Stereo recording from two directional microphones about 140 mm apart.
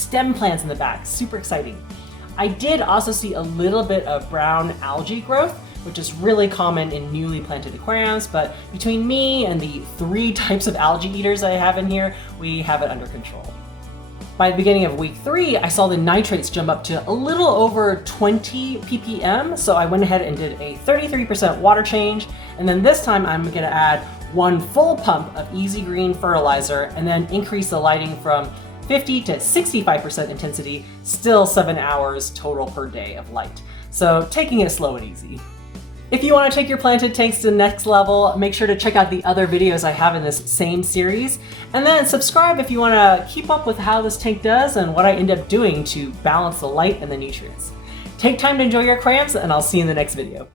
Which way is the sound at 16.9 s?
30° left (ahead or behind).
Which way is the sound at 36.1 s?
30° left (ahead or behind).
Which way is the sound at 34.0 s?
30° left (ahead or behind).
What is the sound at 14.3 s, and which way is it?
Speech, 30° left (ahead or behind).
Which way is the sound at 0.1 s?
30° left (ahead or behind).